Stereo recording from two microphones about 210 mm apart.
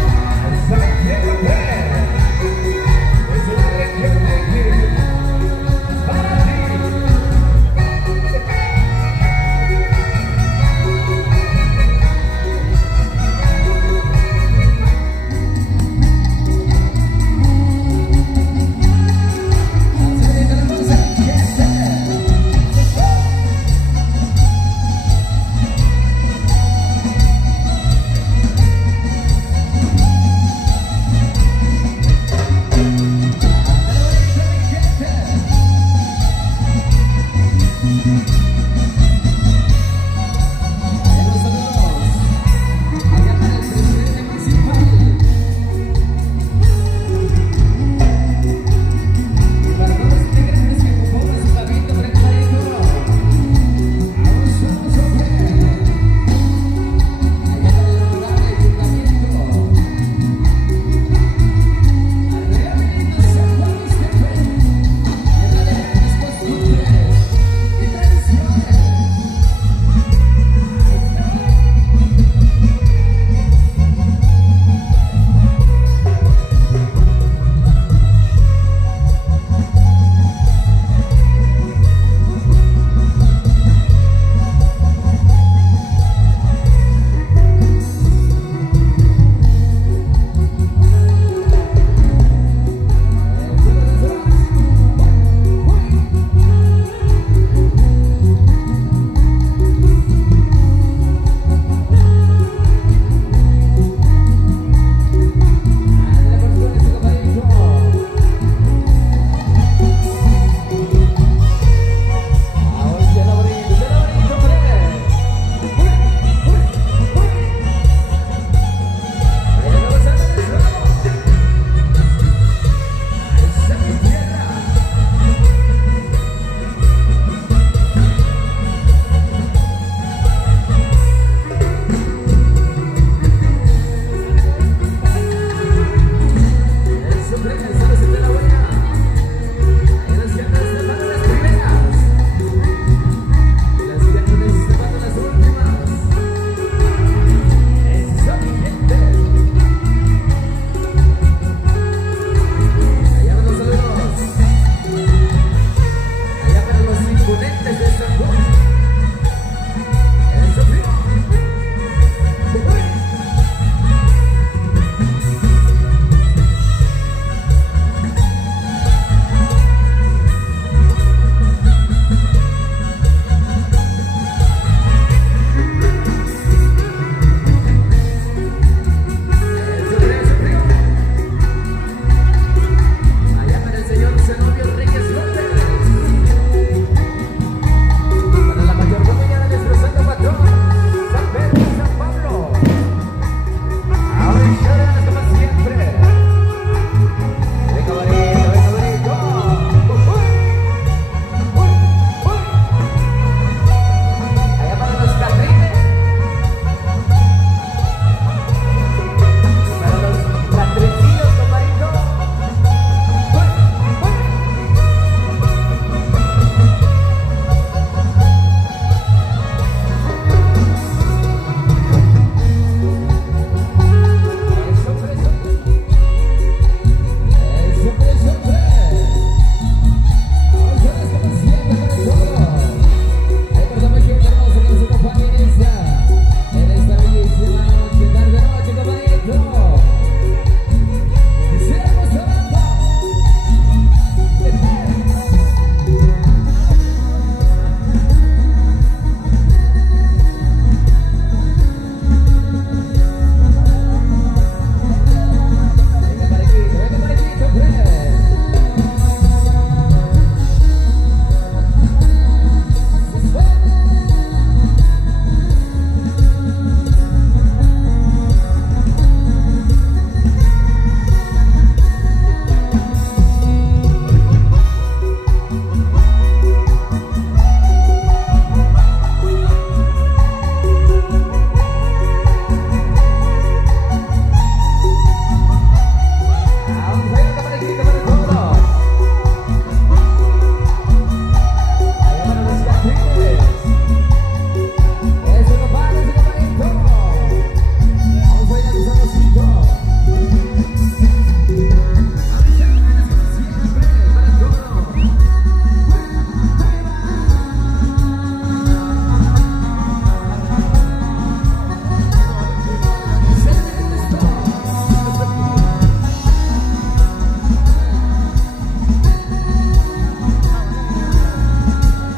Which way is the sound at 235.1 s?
25° left (ahead or behind).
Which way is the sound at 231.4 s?
25° left (ahead or behind).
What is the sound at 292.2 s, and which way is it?
Music, 15° left (ahead or behind).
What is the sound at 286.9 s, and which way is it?
Music, 15° left (ahead or behind).